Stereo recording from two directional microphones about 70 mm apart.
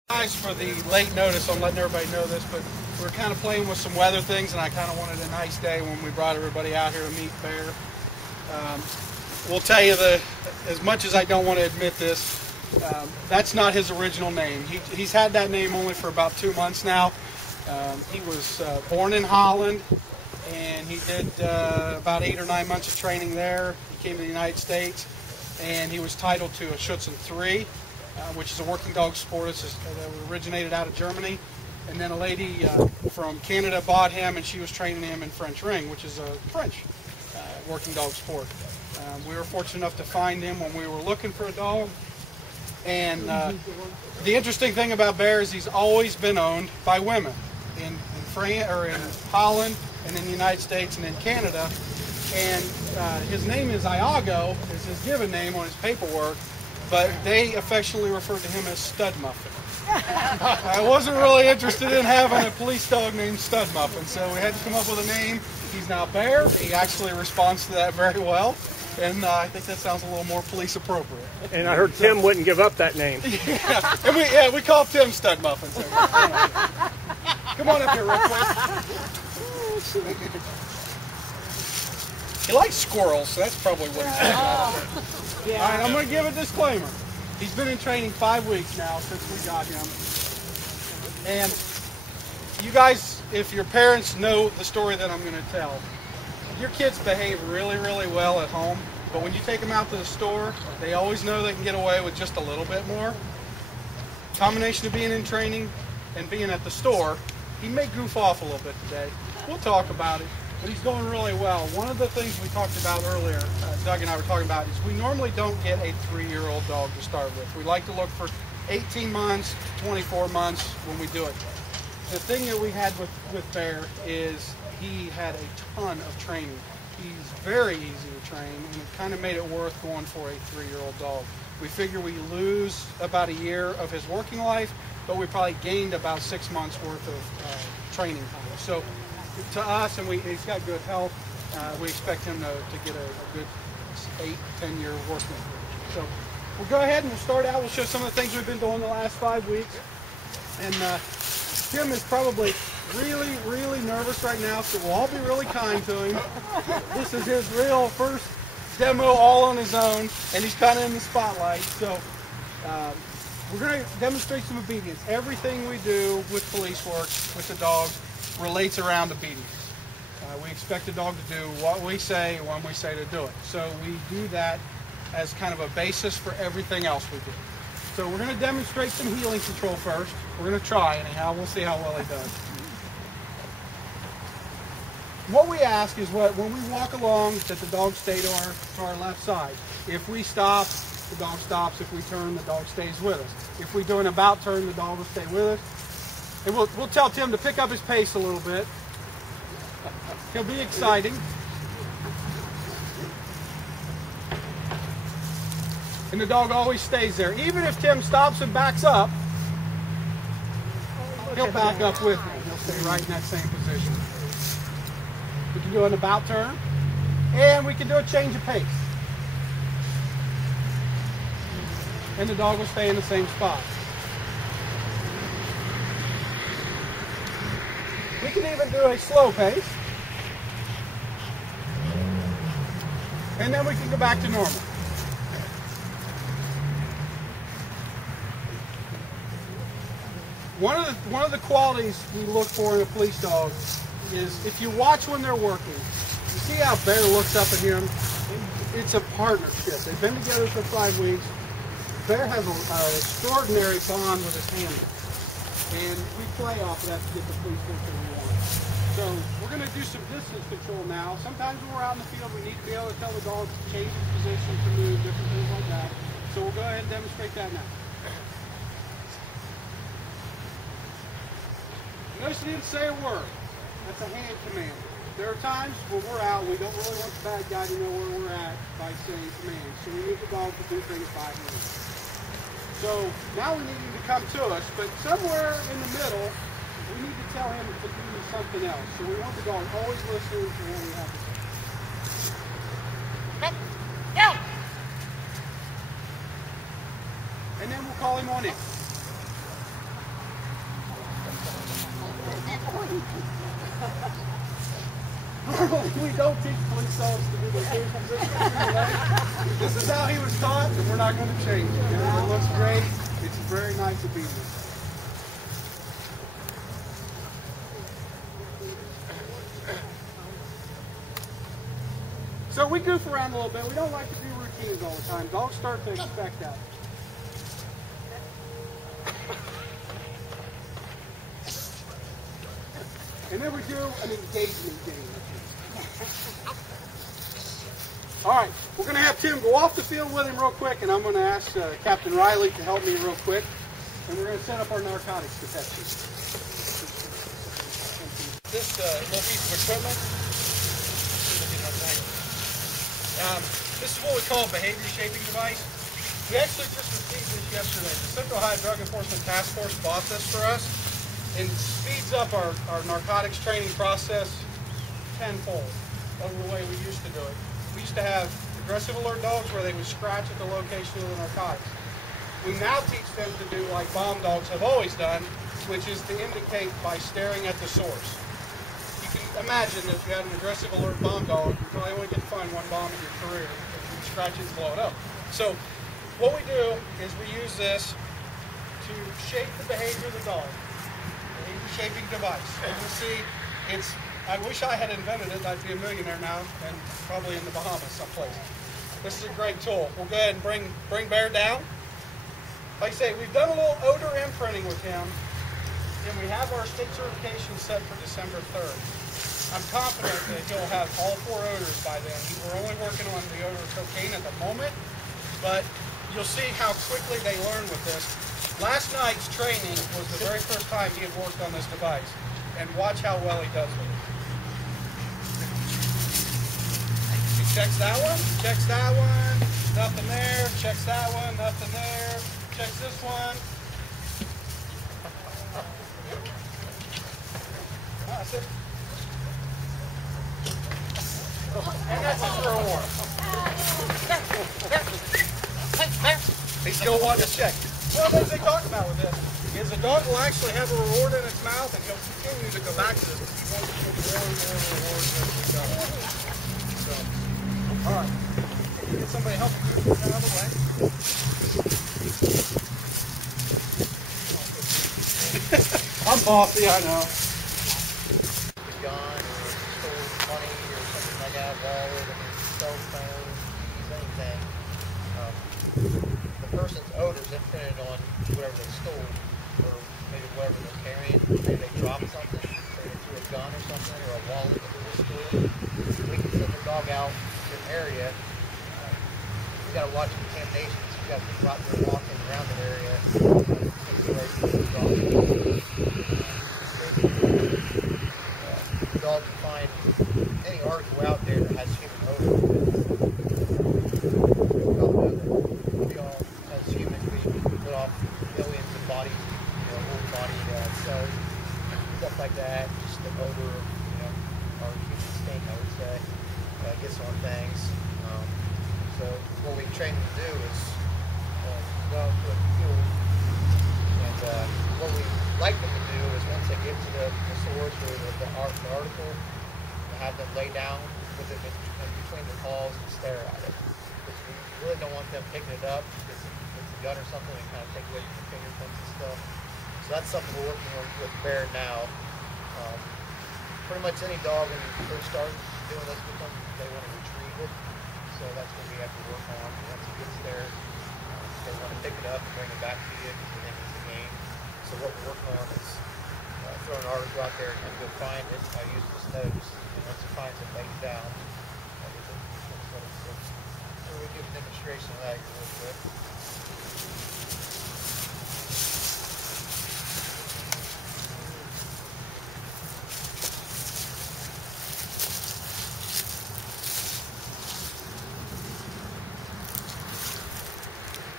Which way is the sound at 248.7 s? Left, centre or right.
Right.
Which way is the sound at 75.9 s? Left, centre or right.
Right.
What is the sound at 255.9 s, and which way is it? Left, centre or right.
Vehicle, centre.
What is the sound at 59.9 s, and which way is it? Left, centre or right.
Speech, centre.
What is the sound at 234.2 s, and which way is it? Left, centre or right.
Speech, centre.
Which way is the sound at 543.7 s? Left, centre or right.
Centre.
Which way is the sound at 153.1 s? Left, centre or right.
Centre.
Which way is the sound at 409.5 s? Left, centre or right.
Centre.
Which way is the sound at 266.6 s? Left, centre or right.
Right.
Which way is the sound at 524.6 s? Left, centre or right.
Right.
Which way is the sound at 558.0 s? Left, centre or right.
Centre.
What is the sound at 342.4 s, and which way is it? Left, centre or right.
Speech, right.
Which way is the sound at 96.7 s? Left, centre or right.
Centre.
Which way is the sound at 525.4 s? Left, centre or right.
Centre.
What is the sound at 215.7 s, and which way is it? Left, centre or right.
Speech, right.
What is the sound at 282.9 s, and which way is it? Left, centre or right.
Speech, centre.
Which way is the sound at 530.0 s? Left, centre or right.
Centre.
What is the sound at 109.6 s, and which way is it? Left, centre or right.
Speech, centre.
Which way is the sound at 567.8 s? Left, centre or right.
Centre.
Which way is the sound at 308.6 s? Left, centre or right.
Centre.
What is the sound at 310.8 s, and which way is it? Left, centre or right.
Speech, centre.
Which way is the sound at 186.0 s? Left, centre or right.
Centre.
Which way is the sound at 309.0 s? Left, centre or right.
Centre.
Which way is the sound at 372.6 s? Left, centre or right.
Centre.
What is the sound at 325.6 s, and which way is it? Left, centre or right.
Speech, right.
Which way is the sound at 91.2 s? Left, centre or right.
Centre.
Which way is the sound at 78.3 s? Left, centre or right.
Centre.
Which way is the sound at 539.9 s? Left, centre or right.
Centre.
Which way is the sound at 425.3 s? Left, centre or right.
Centre.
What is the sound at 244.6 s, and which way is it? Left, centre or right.
Speech, right.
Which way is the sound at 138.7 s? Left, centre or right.
Centre.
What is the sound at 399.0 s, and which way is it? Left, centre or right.
Speech, centre.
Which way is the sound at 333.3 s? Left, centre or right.
Right.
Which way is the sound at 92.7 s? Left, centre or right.
Centre.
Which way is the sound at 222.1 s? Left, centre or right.
Centre.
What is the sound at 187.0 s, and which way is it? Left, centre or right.
Speech, centre.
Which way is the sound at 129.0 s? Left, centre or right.
Centre.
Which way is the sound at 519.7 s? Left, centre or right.
Centre.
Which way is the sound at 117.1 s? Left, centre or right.
Centre.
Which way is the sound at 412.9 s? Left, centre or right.
Centre.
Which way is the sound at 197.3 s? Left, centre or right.
Right.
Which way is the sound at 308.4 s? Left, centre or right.
Centre.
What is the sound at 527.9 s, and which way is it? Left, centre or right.
Speech, centre.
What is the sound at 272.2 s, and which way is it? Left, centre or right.
Speech, right.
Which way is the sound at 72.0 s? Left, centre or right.
Right.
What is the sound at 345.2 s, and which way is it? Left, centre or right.
Speech, centre.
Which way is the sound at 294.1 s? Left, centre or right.
Centre.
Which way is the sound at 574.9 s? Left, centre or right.
Centre.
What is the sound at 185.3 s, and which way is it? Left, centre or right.
Speech, centre.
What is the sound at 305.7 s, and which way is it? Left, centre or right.
Speech, centre.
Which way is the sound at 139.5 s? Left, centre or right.
Centre.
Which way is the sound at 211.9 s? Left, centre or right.
Right.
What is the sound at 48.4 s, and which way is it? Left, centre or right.
Speech, centre.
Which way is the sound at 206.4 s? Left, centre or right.
Right.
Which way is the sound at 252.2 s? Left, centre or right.
Centre.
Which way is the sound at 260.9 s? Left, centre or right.
Right.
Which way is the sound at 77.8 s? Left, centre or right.
Centre.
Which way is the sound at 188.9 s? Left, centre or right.
Right.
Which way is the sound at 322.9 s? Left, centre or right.
Right.